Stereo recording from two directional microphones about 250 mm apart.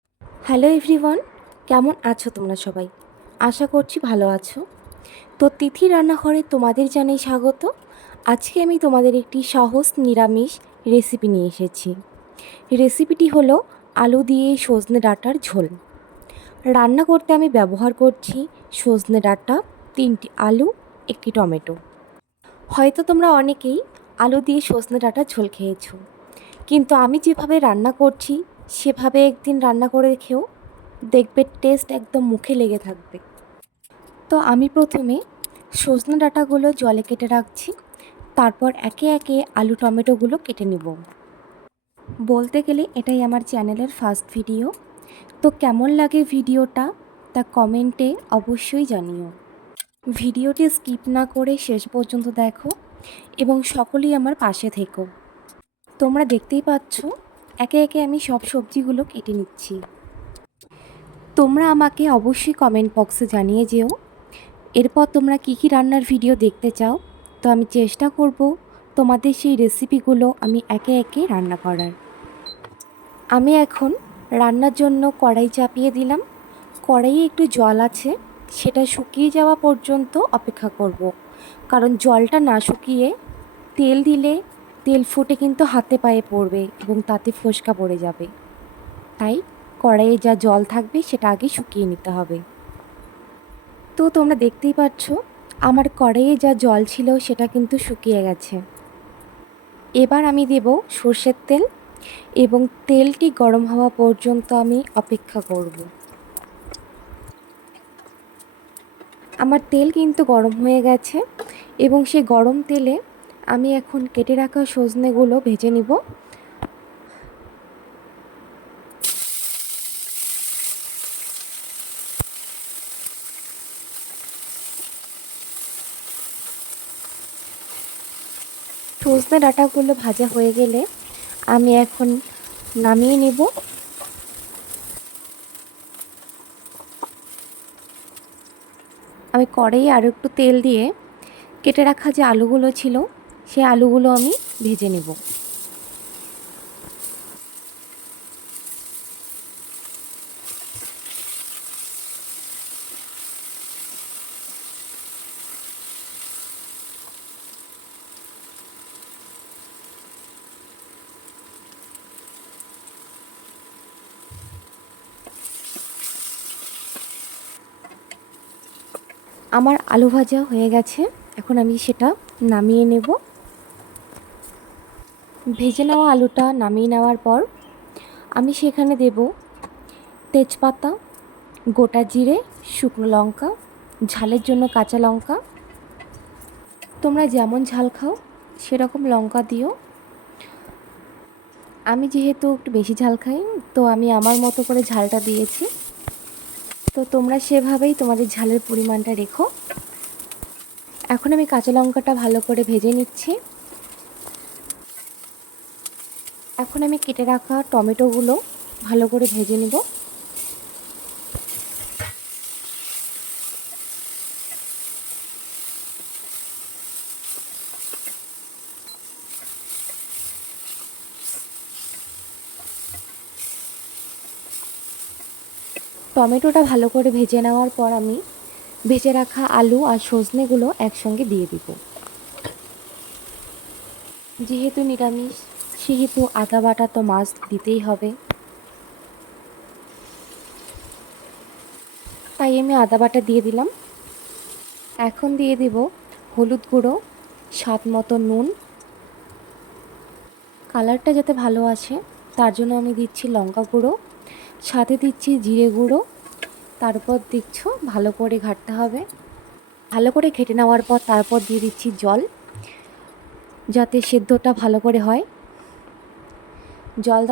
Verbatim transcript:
Hello everyone, কেমন আছো তোমরা সবাই? আশা করছি ভালো আছো। তো তিথি রান্নাঘরে তোমাদের জানাই স্বাগত। আজকে আমি তোমাদের একটি সহজ নিরামিষ রেসিপি নিয়ে এসেছি। রেসিপিটি হলো আলু দিয়ে সজনে ডাঁটার ঝোল। রান্না করতে আমি ব্যবহার করছি সজনে ডাঁটা, তিনটি আলু, একটি টমেটো। হয়তো তোমরা অনেকেই আলু দিয়ে সজনে ডাঁটার ঝোল খেয়েছো, কিন্তু আমি যেভাবে রান্না করছি সেভাবে একদিন রান্না করে খেও, দেখবে টেস্ট একদম মুখে লেগে থাকবে। তো আমি প্রথমে সজনে ডাঁটাগুলো জলে কেটে রাখছি, তারপর একে একে আলু টমেটোগুলো কেটে নিব। বলতে গেলে এটাই আমার চ্যানেলের ফার্স্ট ভিডিও। তো কেমন লাগে ভিডিওটা তা কমেন্টে অবশ্যই জানিও। ভিডিওটি স্কিপ না করে শেষ পর্যন্ত দেখো এবং সকলেই আমার পাশে থেকো। তোমরা দেখতেই পাচ্ছ একে একে আমি সব সবজিগুলো কেটে নিচ্ছি। তোমরা আমাকে অবশ্যই কমেন্ট বক্সে জানিয়ে যেও এরপর তোমরা কী কী রান্নার ভিডিও দেখতে চাও। তো আমি চেষ্টা করব তোমাদের সেই রেসিপিগুলো আমি একে একে রান্না করার। আমি এখন রান্নার জন্য কড়াই চাপিয়ে দিলাম। কড়াইয়ে একটু জল আছে, সেটা শুকিয়ে যাওয়া পর্যন্ত অপেক্ষা করব, কারণ জলটা না শুকিয়ে তেল দিলে তেল ফুটে কিন্তু হাতে পায়ে পড়বে এবং তাতে ফোসকা পড়ে যাবে। তাই কড়াইয়ে যা জল থাকবে সেটা আগে শুকিয়ে নিতে হবে। তো তোমরা দেখতেই পাচ্ছ আমার কড়াইয়ে যা জল ছিল সেটা কিন্তু শুকিয়ে গেছে। এবার আমি দেব সর্ষের তেল এবং তেলটি গরম হওয়া পর্যন্ত আমি অপেক্ষা করব। আমার তেল কিন্তু গরম হয়ে গেছে এবং সেই গরম তেলে আমি এখন কেটে রাখা সজনেগুলো ভেজে নিব। সজনে ডাঁটাগুলো ভাজা হয়ে গেলে আমি এখন নামিয়ে নেব। আমি কড়াইয়ে আরও একটু তেল দিয়ে কেটে রাখা যে আলুগুলো ছিল সেই আলুগুলো আমি ভেজে নেব। আমার আলু ভাজা হয়ে গেছে, এখন আমি সেটা নামিয়ে নেব। ভেজে নেওয়া আলুটা নামিয়ে নেওয়ার পর আমি সেখানে দেব তেজপাতা, গোটা জিরে, শুকনো লঙ্কা, ঝালের জন্য কাঁচা লঙ্কা। তোমরা যেমন ঝাল খাও সেরকম লঙ্কা দিও। আমি যেহেতু একটু বেশি ঝাল খাই তো আমি আমার মতো করে ঝালটা দিয়েছি। তো তোমরা সেভাবেই তোমাদের ঝালের পরিমাণটা রেখো। এখন আমি কাঁচা লঙ্কাটা ভালো করে ভেজে নিচ্ছি। এখন আমি কেটে রাখা টমেটোগুলো ভালো করে ভেজে নেব। টমেটোটা ভালো করে ভেজে নেওয়ার পর আমি ভেজে রাখা আলু আর সজনেগুলো একসঙ্গে দিয়ে দিব। যেহেতু নিরামিষ সেহেতু আদা বাটা তো মাস্ট দিতেই হবে, তাই আমি আদা বাটা দিয়ে দিলাম। এখন দিয়ে দেব হলুদ গুঁড়ো, স্বাদ মতো নুন। কালারটা যাতে ভালো আসে তার জন্য আমি দিচ্ছি লঙ্কা গুঁড়ো, সাথে দিচ্ছি জিরে গুঁড়ো। তারপর দেখছো ভালো করে ঘাটতে হবে। ভালো করে ঘেটে নেওয়ার পর তারপর দিয়ে দিচ্ছি জল, যাতে সেদ্ধটা ভালো করে হয়। জল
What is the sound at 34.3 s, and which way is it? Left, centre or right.
Speech, right.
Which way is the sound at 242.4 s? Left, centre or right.
Right.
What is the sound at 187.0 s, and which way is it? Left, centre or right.
Speech, right.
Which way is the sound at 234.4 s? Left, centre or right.
Right.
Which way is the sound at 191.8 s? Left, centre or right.
Right.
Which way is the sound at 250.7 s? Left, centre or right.
Right.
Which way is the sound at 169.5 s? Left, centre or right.
Right.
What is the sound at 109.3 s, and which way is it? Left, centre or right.
Speech, right.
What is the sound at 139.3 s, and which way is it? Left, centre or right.
A woman's voice, right.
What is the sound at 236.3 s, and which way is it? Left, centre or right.
Speech, right.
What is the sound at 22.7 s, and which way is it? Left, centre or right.
A woman's voice, right.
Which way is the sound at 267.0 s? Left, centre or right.
Right.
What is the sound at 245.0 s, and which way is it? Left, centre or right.
Speech, right.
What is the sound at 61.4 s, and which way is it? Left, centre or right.
A woman's voice, right.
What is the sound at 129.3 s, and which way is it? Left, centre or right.
Speech, right.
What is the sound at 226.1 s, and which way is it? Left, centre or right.
Speech, right.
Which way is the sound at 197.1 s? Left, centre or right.
Right.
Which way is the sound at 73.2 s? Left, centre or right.
Right.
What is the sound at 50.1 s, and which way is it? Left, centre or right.
A woman's voice, right.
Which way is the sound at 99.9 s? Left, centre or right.
Right.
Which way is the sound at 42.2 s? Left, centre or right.
Right.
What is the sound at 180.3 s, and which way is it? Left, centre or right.
Speech, right.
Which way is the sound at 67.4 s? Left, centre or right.
Right.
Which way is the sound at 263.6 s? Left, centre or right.
Right.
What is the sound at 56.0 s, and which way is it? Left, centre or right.
A woman's voice, right.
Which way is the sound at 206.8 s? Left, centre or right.
Right.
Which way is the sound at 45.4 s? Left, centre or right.
Right.